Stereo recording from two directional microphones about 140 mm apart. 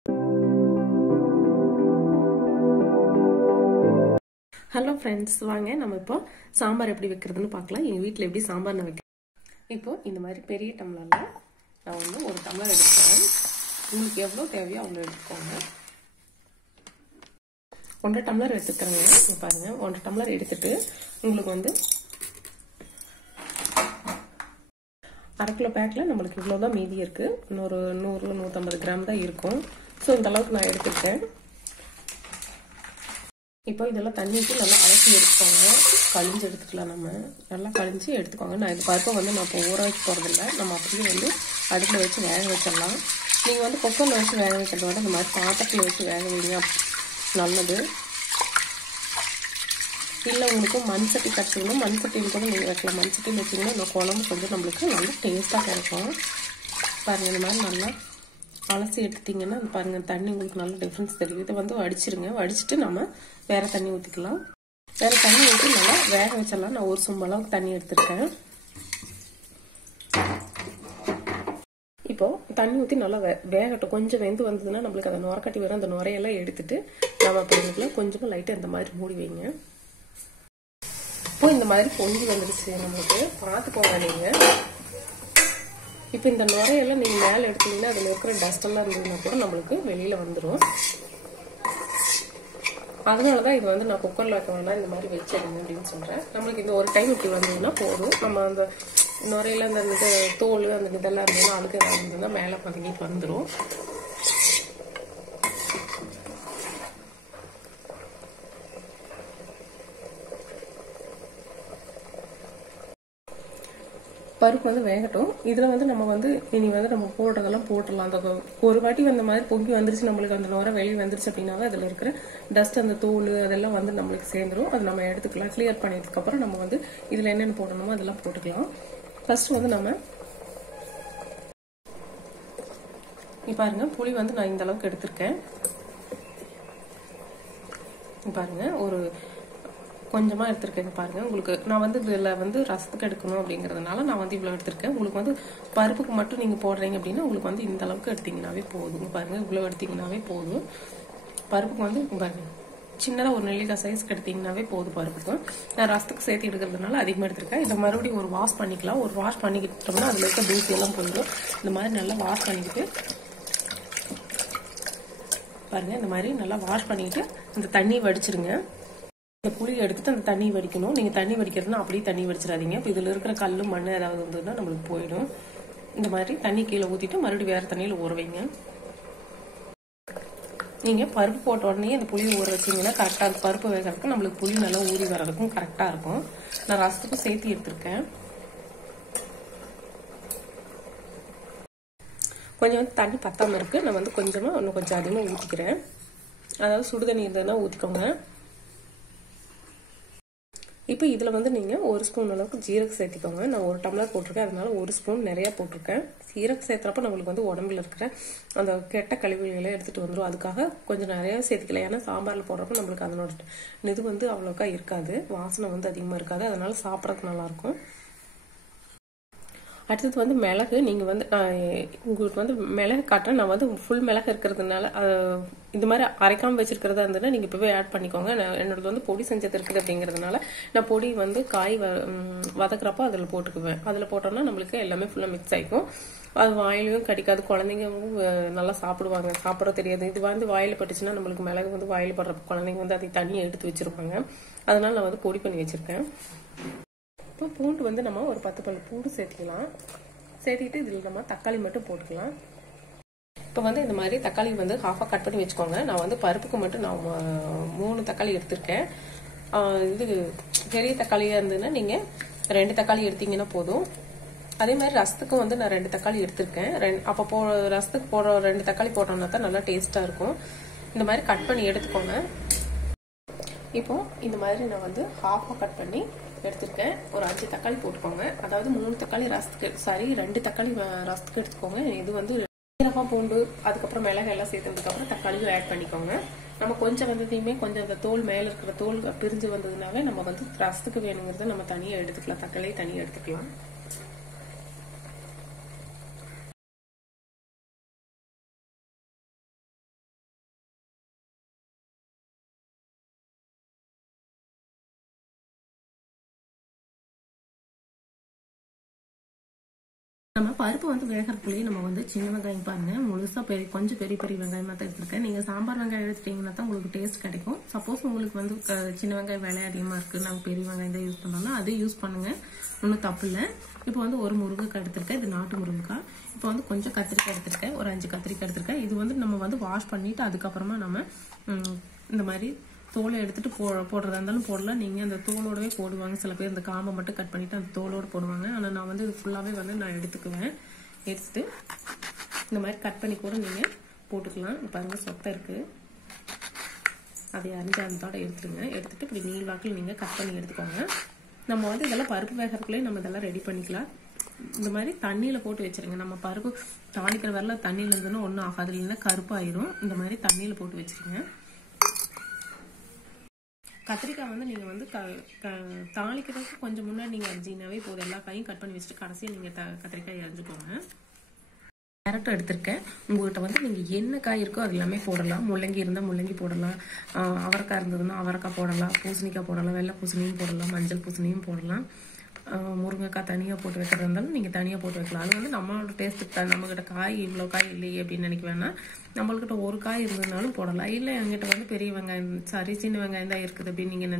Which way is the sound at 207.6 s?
75° right (ahead or behind).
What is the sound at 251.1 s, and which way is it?
A woman's voice, 55° right (ahead or behind).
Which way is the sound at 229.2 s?
60° right (ahead or behind).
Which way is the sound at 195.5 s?
50° right (ahead or behind).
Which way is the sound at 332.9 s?
20° right (ahead or behind).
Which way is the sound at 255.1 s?
30° left (ahead or behind).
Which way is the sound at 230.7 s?
45° right (ahead or behind).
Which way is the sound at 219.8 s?
55° right (ahead or behind).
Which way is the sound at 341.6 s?
Centre (ahead or behind).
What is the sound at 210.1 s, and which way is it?
Speech, 45° right (ahead or behind).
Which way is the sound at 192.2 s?
50° right (ahead or behind).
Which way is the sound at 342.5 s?
20° right (ahead or behind).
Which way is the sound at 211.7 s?
55° right (ahead or behind).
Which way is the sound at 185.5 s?
40° right (ahead or behind).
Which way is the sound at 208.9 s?
85° right.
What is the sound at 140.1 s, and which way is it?
A woman's voice, 35° right (ahead or behind).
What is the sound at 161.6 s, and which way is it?
A woman's voice, 35° right (ahead or behind).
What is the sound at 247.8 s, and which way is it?
A woman's voice, 50° right (ahead or behind).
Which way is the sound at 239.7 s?
70° right (ahead or behind).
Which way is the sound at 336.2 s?
20° right (ahead or behind).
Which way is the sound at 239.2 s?
40° right (ahead or behind).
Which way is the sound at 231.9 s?
50° right (ahead or behind).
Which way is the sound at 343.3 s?
Centre (ahead or behind).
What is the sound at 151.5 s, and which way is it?
A woman's voice, 35° right (ahead or behind).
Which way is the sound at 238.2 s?
50° right (ahead or behind).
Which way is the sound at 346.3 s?
10° right (ahead or behind).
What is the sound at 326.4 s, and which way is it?
Speech, 25° right (ahead or behind).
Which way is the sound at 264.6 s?
30° left (ahead or behind).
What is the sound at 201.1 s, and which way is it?
Speech, 55° right (ahead or behind).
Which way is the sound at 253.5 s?
35° left (ahead or behind).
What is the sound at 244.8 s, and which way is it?
Speech, 45° right (ahead or behind).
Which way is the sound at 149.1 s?
35° right (ahead or behind).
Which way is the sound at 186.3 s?
15° right (ahead or behind).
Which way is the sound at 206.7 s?
50° right (ahead or behind).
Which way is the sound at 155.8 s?
40° right (ahead or behind).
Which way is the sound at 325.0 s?
35° right (ahead or behind).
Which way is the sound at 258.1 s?
30° left (ahead or behind).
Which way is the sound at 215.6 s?
45° right (ahead or behind).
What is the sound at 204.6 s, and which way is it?
Speech, 50° right (ahead or behind).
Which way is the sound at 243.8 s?
65° right (ahead or behind).